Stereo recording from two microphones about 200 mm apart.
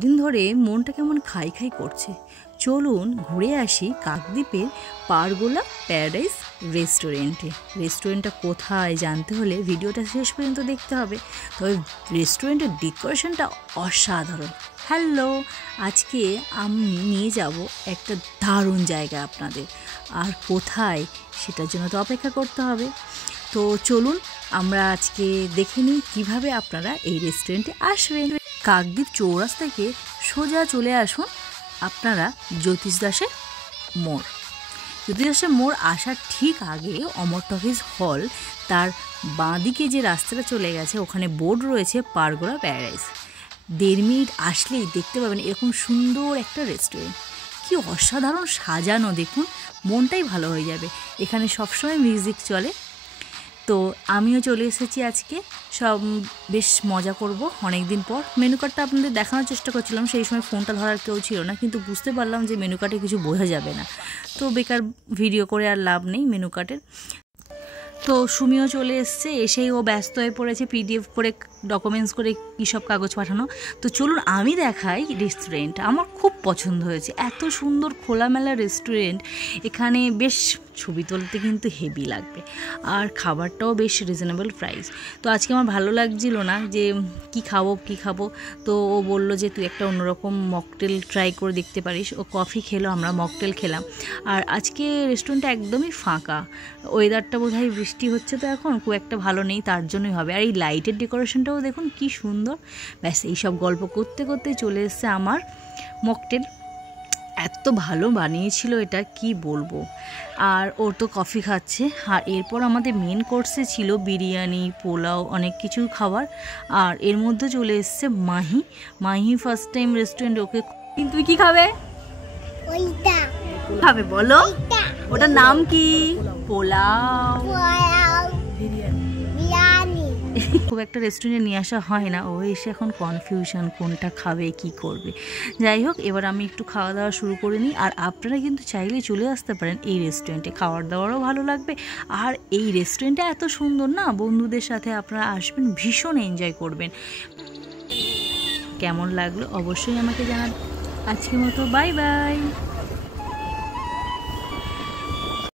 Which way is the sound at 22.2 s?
10° right (ahead or behind).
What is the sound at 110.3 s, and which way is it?
Speech, 5° left (ahead or behind).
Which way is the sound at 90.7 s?
Centre (ahead or behind).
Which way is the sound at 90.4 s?
15° right (ahead or behind).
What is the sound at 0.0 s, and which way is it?
Speech, 10° right (ahead or behind).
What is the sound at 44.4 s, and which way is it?
Speech, 5° right (ahead or behind).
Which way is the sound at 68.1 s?
Centre (ahead or behind).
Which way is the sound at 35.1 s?
5° right (ahead or behind).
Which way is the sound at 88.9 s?
Centre (ahead or behind).